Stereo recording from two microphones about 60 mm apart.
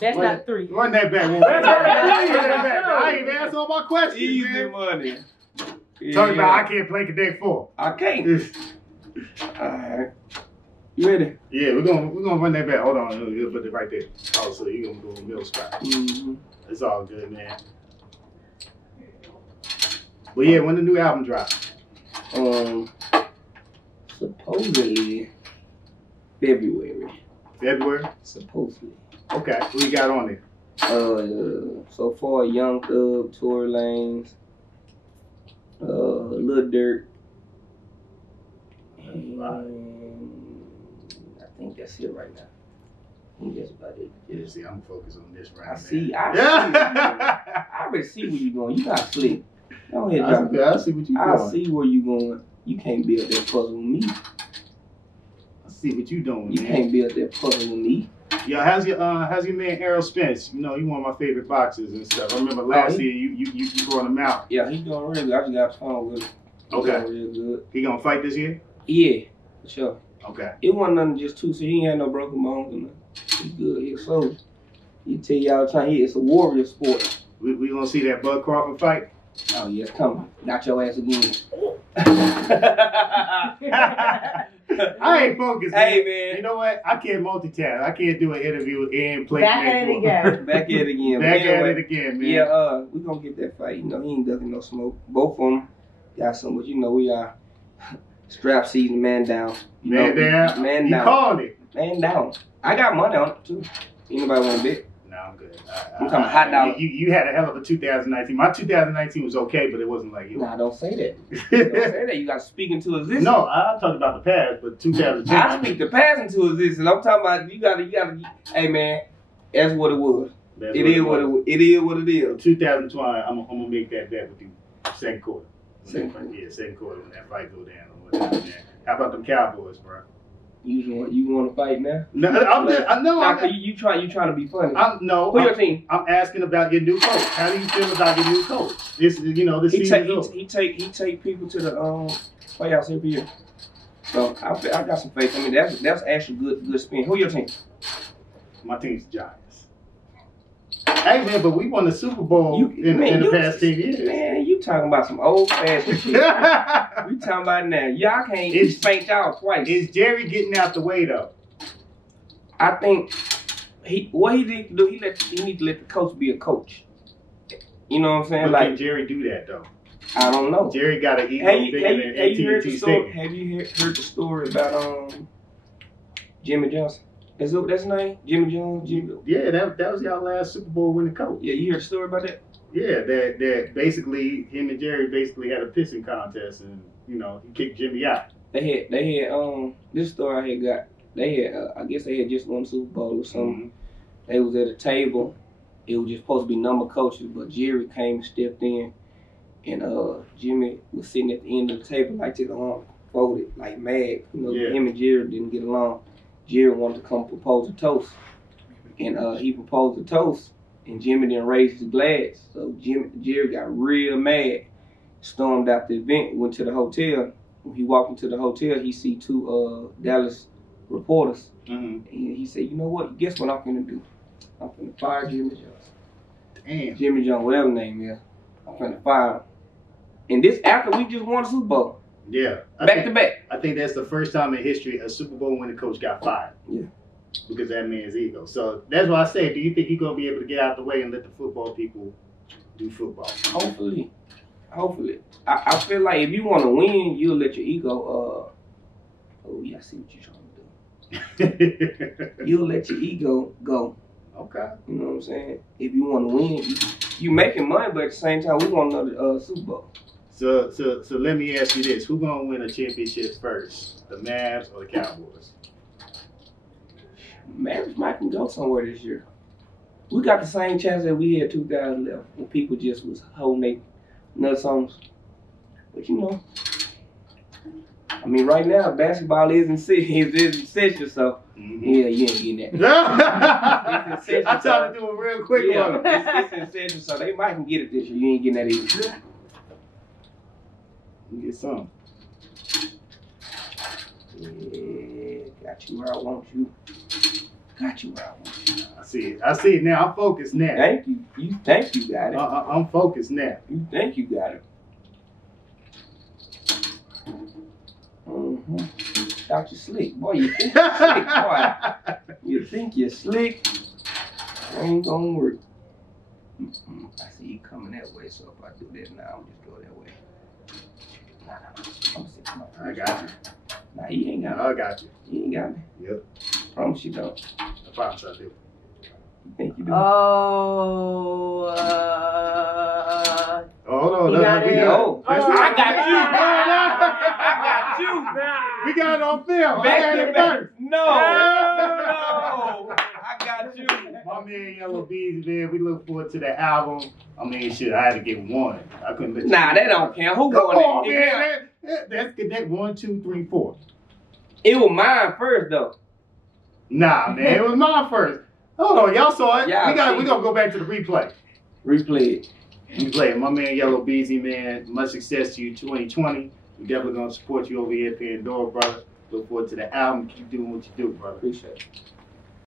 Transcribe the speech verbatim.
That's what, not three. Run that back. Run that back. I ain't answer all my questions, Easy man. money. Yeah. Talking about I can't play Cadet four. I can't. Alright. You ready? Yeah, we're gonna we're gonna run that back. Hold on, we'll put it right there. Oh, so you're gonna go in the middle spot. Mm-hmm. It's all good, man. But yeah, when the new album drops? Um supposedly February. February? Supposedly. Okay, what you got on there? Uh, so far, Young Thug, Tory Lanez, uh, Lil Durk, and I think that's it right now. I think that's about it. Yeah, see, I'm focused on this right now. I see, I yeah. see. I already see where you're going. You got slick. Go ahead, I, see, I see what you're going. I see where you're going. You can't build that puzzle with me. I see what you're doing, You man. can't build that puzzle with me. Yo, how's your uh, how's your man Errol Spence? You know, he one of my favorite boxers and stuff. I remember last oh, he, year you you you, you brought him out. Yeah, he's doing really good. I just got fun with him. He's okay. Doing real good. He gonna fight this year? Yeah, for sure. Okay. It wasn't nothing just two, so he ain't had no broken bones or nothing. He's good. He's a soldier. He tell you all the time, he it's a warrior sport. We we gonna see that Bud Crawford fight? Oh yeah, it's coming. Got your ass again. I ain't focused. Hey man, you know what? I can't multitask. I can't do an interview and play. Back at it again. Back at it again. Back at it again, man. Yeah, uh, we gonna get that fight. You know, he ain't ducking no smoke. Both of them got some, but you know we are strap season, man down. You man know, down. Man down. You called it. Man down. I got money on it too. Anybody want a bit? No, I'm good. I, I'm talking hot dollar. You, you had a hell of a two thousand nineteen. My two thousand nineteen was okay, but it wasn't like you. Nah, don't say that. Don't say that. You got to speak into existence. No, I talked about the past, but two thousand ten. I speak the past into existence. I'm talking about you got to, you got to. Hey man, that's what it was. That's it what is it what it, it is. What it is. two thousand twenty. I'm, I'm gonna make that bet with you. Second quarter. Second quarter. Yeah, second quarter when that fight go down or whatever, man. How about them Cowboys, bro? You want you want to fight now? No, I'm just, I know. Nah, you, you try you trying to be funny. I'm, no, who I'm, your team? I'm asking about your new coach. How do you feel about your new coach? This, you know, this season. He, he take he take people to the um playoffs every year. So I I got some faith. I mean that's that's actually good good spin. Who your team? My team's Giants. Hey man, but we won the Super Bowl you, in, man, in the you, past ten years. Man, you talking about some old fashioned shit. We talking about now. Y'all can't it's, spank y'all twice. Is Jerry getting out the way though? I think he what he need to do. He let he need to let the coach be a coach. You know what I'm saying? But like can Jerry do that though? I don't know. Jerry got an ego bigger than A T and T Stadium. Have you heard, heard the story about um Jimmy Johnson? Is that that's his name? Jimmy Jones? Jimmy? Yeah, that that was y'all last Super Bowl winning coach. Yeah, you heard the story about that? Yeah, that that basically him and Jerry basically had a pissing contest, and you know he kicked Jimmy out. They had they had um this story I had got. They had uh, I guess they had just won Super Bowl or something. Mm-hmm. They was at a table it was just supposed to be number coaches, but Jerry came and stepped in, and uh, Jimmy was sitting at the end of the table like this, on folded, like mad. You know, yeah. him and Jerry didn't get along. Jerry wanted to come propose a toast, and uh, he proposed a toast, and Jimmy didn't raise his glass. So Jimmy, Jerry got real mad, stormed out the event, went to the hotel. When he walked into the hotel, he see two uh, Dallas reporters, mm-hmm. and he said, "You know what? Guess what I'm gonna do? I'm gonna fire Jimmy Johnson. Damn. Jimmy Johnson, whatever name is, I'm gonna fire him." And this after we just won a Super Bowl. Yeah. I back think, to back. I think that's the first time in history a Super Bowl winning coach got fired. Yeah. Because of that man's ego. So that's why I say, do you think he's gonna be able to get out the way and let the football people do football? Hopefully. Hopefully. I, I feel like if you want to win, you'll let your ego, uh, oh yeah, I see what you're trying to do. You'll let your ego go. Okay. You know what I'm saying? If you want to win, you, you making money, but at the same time, we want another uh, Super Bowl. So, so, so let me ask you this: who's gonna win a championship first, the Mavs or the Cowboys? Mavs might can go somewhere this year. We got the same chance that we had two thousand eleven when people just was holding their nuts on. But you know, I mean, right now basketball is in session, so mm-hmm. yeah, you ain't getting that. It's in I'm trying to do it real quick. Yeah, on it's, it's in session, so they might can get it this year. You ain't getting that either. You get some. Yeah, got you where I want you. Got you where I want you. I see it. I see it now. I'm focused now. Thank you. You think you got it. I, I'm focused now. You think you got it. Mm-hmm. Thought you slick. Boy, you think you're slick, boy. You think you're slick. Ain't gonna work. Mm-mm. I see you coming that way, so if I do that now, I'll just go that way. Nah, nah, I'm sitting on my I got you. Nah, you ain't got me. I got you. You ain't got me. Yep. Promise you don't. I promise I do. You think you do? Oh, uh... Oh, no, no, no, we know. Oh, I got you. I got you. We got it on film. Back to back. No, no. I got you. My man Yellow Bees, man, we look forward to the album. I mean, shit, I had to get one. I couldn't let you Nah, that don't count. Who Come on, man. man. That, that's good. That one, two, three, four. It was mine first, though. Nah, man, it was mine first. Hold on, y'all saw it. Yeah, we got. We gonna go back to the replay. Replay it. Replay it. My man Yellow Beezy, man. Much success to you, twenty twenty. We definitely gonna support you over here at Pandora, brother. Look forward to the album. Keep doing what you do, brother. Appreciate it.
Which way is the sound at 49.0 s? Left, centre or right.
Left.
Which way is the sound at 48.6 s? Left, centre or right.
Centre.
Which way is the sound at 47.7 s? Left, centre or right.
Centre.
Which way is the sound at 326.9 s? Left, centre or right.
Left.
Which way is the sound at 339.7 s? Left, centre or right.
Left.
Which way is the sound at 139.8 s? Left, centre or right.
Centre.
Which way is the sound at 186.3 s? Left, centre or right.
Left.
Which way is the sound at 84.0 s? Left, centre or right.
Left.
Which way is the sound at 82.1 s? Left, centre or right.
Left.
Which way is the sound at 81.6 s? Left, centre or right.
Left.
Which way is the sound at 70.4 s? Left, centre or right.
Left.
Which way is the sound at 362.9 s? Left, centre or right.
Left.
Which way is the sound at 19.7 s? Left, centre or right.
Left.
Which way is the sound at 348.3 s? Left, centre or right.
Left.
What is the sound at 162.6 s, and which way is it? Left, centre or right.
Speech, left.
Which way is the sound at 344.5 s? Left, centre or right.
Left.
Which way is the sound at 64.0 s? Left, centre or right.
Left.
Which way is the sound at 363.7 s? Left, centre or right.
Left.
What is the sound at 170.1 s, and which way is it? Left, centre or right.
Speech, centre.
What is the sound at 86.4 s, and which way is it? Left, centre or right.
A man's voice, centre.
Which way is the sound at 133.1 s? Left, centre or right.
Left.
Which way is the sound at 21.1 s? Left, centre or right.
Left.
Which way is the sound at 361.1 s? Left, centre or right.
Left.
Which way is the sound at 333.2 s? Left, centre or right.
Left.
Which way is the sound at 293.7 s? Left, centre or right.
Centre.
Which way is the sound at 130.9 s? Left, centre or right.
Left.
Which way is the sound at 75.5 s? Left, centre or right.
Left.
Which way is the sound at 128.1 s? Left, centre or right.
Centre.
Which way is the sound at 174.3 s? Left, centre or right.
Centre.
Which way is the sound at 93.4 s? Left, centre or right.
Left.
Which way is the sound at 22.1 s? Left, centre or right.
Left.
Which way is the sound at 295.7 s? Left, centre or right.
Centre.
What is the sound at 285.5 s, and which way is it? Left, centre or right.
Speech, centre.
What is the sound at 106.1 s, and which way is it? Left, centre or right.
A man's voice, centre.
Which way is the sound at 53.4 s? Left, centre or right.
Left.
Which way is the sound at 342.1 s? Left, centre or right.
Left.